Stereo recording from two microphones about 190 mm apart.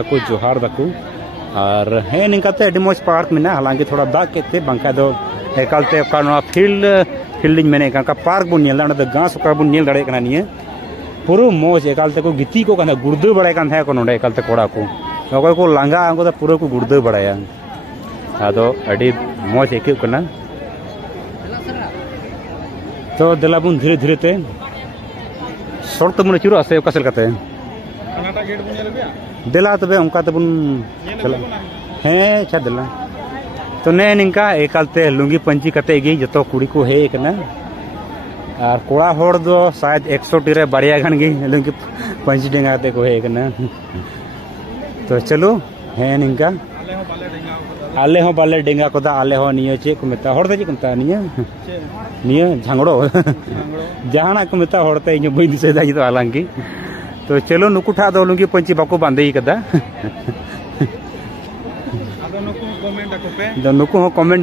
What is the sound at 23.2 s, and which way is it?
A man's voice, 25° right (ahead or behind).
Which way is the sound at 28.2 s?
65° right (ahead or behind).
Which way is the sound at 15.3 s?
15° right (ahead or behind).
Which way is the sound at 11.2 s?
35° right (ahead or behind).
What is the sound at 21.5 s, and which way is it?
Chatter, 55° left (ahead or behind).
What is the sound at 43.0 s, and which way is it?
A man's voice, 30° right (ahead or behind).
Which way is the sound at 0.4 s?
35° right (ahead or behind).